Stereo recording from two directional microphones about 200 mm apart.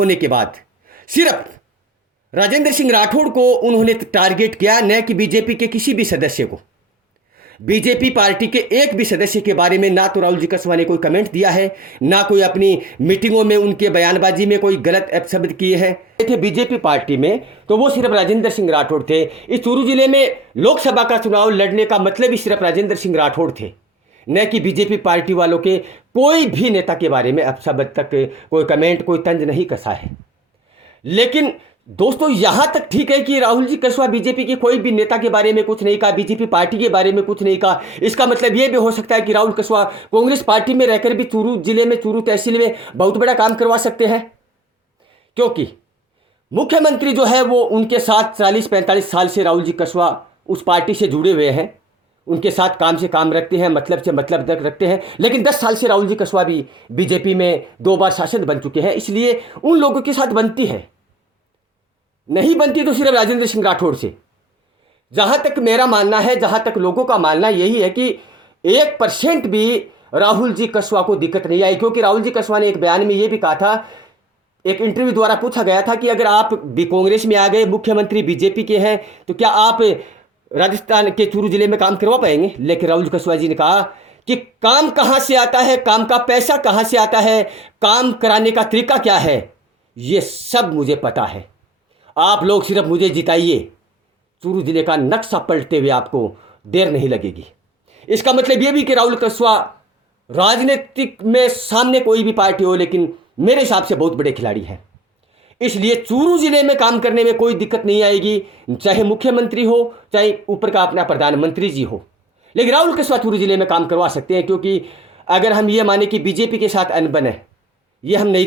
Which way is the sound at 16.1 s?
25° right (ahead or behind).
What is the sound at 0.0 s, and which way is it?
Speech, 45° right (ahead or behind).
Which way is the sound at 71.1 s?
20° right (ahead or behind).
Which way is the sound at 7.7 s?
45° right (ahead or behind).